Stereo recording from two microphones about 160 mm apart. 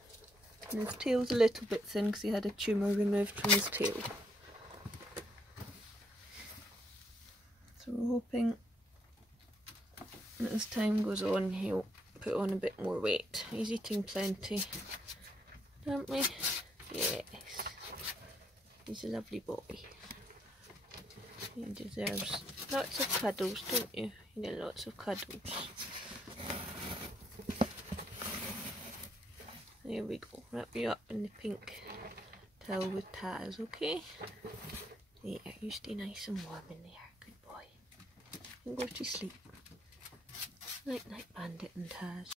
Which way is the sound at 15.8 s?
Centre (ahead or behind).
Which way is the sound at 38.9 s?
10° right (ahead or behind).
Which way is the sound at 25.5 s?
30° right (ahead or behind).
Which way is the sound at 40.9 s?
Centre (ahead or behind).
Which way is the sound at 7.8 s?
Centre (ahead or behind).